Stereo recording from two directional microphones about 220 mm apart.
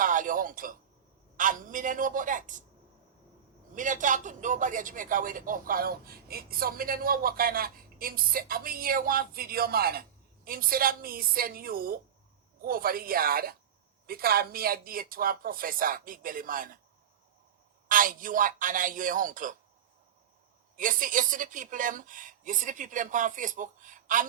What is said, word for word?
call your uncle. And me don't know about that. Me don't talk to nobody at Jamaica where the uncle. So me don't know what kind of him say. I mean hear one video, man. Him say that me send you go over the yard because me a date to a professor, big belly man. And you want and I your uncle. You see, you see the people them, you see the people them on Facebook. And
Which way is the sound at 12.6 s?
40° right (ahead or behind).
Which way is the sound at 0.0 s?
35° right (ahead or behind).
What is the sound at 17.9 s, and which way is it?
A woman's voice, 40° right (ahead or behind).